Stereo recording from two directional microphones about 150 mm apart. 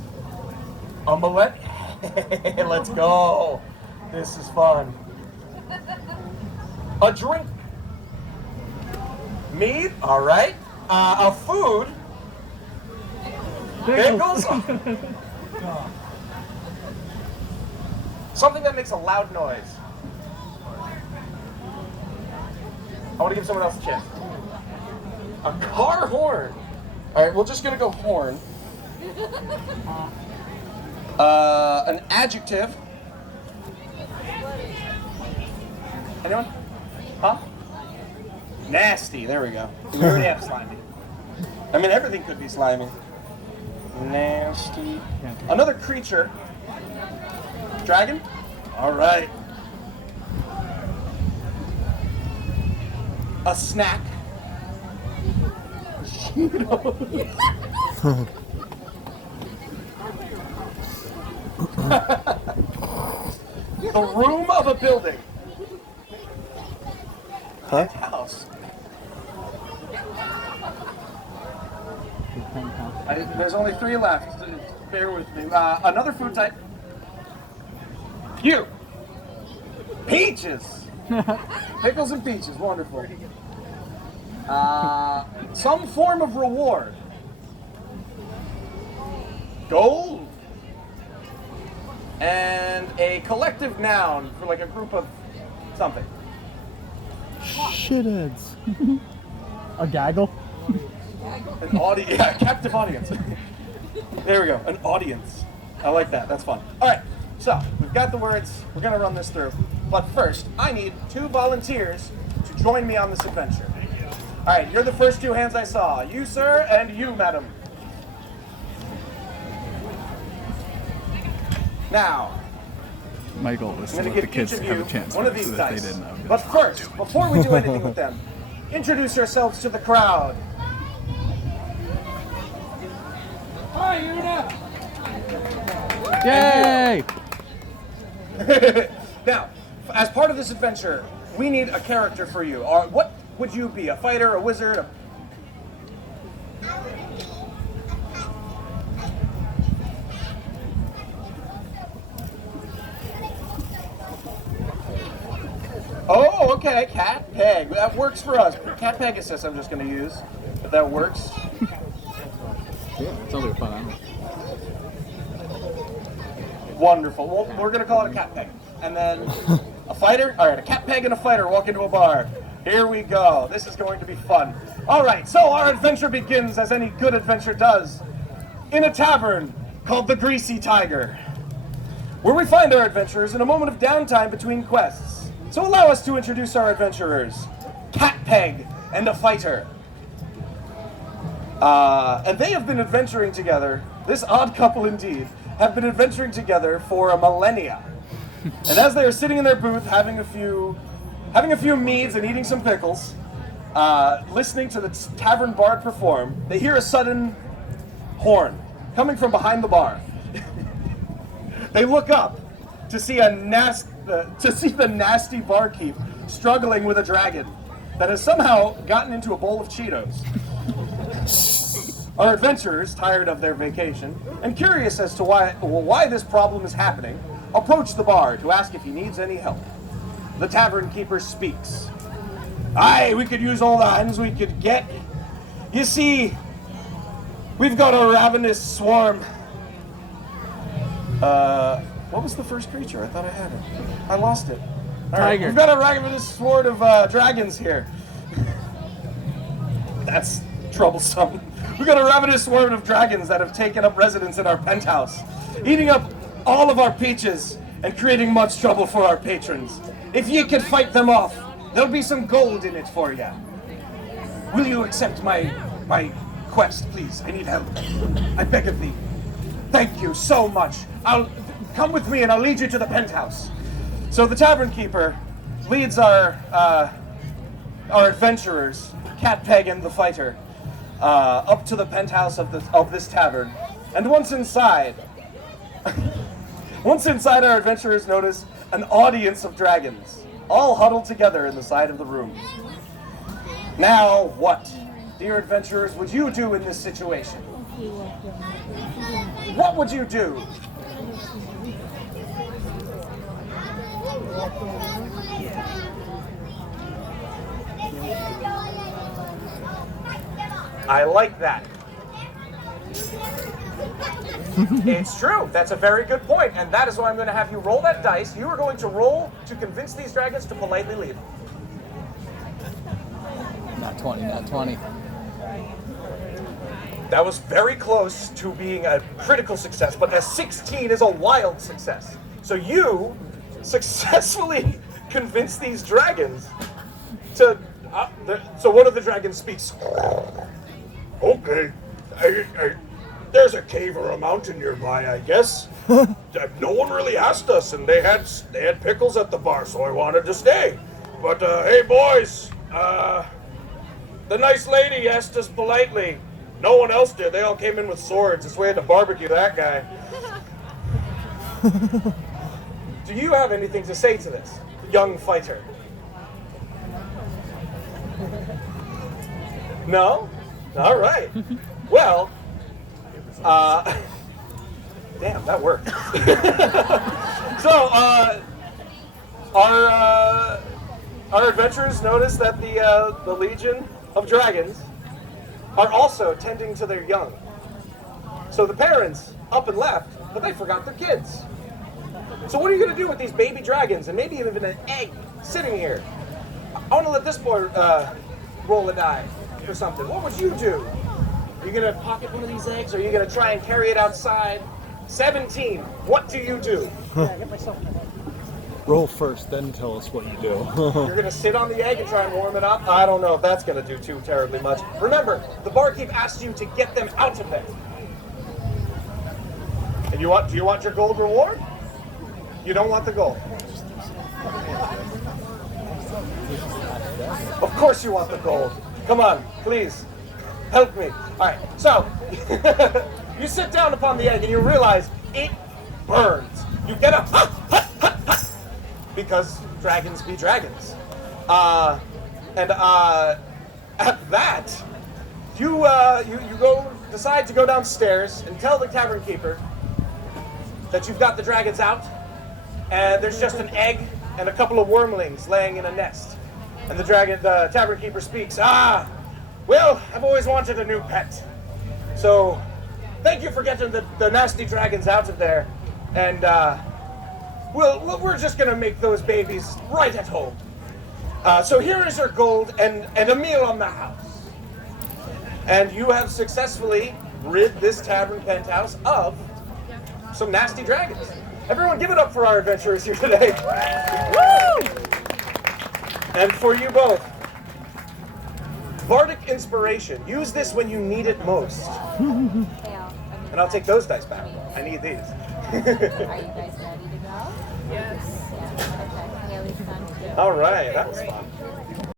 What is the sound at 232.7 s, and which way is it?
Speech, 45° right (ahead or behind).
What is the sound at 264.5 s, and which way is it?
A man's voice, 45° right (ahead or behind).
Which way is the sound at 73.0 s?
35° right (ahead or behind).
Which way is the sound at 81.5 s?
30° right (ahead or behind).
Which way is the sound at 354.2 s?
50° right (ahead or behind).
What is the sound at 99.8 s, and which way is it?
Speech, 30° right (ahead or behind).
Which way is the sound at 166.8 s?
50° right (ahead or behind).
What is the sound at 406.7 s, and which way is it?
Speech, 50° right (ahead or behind).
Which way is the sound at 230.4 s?
45° right (ahead or behind).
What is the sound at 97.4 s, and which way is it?
Speech, 35° left (ahead or behind).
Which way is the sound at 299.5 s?
45° right (ahead or behind).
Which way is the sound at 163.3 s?
10° left (ahead or behind).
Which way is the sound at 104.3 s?
45° right (ahead or behind).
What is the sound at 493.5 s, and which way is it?
Speech, 50° right (ahead or behind).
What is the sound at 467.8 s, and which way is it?
Speech, 50° right (ahead or behind).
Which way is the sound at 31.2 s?
45° right (ahead or behind).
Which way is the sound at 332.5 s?
50° right (ahead or behind).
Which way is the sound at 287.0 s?
45° right (ahead or behind).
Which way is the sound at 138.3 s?
45° right (ahead or behind).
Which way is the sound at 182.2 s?
45° right (ahead or behind).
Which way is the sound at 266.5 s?
45° right (ahead or behind).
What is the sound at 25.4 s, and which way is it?
Speech, 35° right (ahead or behind).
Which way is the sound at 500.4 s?
50° right (ahead or behind).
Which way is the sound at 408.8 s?
40° left (ahead or behind).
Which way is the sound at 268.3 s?
45° right (ahead or behind).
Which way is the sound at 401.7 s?
45° right (ahead or behind).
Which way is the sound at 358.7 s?
50° right (ahead or behind).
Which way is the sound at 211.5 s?
45° right (ahead or behind).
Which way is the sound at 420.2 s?
50° right (ahead or behind).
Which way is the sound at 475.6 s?
50° right (ahead or behind).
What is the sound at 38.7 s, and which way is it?
Speech, 45° right (ahead or behind).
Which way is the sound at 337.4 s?
45° right (ahead or behind).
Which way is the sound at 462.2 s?
50° right (ahead or behind).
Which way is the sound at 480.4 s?
50° right (ahead or behind).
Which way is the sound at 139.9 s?
50° right (ahead or behind).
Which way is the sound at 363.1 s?
50° right (ahead or behind).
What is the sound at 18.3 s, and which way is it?
Speech, 40° right (ahead or behind).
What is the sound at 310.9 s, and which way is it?
Speech, 45° right (ahead or behind).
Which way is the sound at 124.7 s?
15° left (ahead or behind).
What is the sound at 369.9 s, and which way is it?
Speech, 45° right (ahead or behind).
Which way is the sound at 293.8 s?
45° right (ahead or behind).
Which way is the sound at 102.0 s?
40° right (ahead or behind).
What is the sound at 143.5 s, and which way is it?
Speech, 45° right (ahead or behind).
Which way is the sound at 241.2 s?
45° right (ahead or behind).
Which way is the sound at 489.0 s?
50° right (ahead or behind).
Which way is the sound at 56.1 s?
35° right (ahead or behind).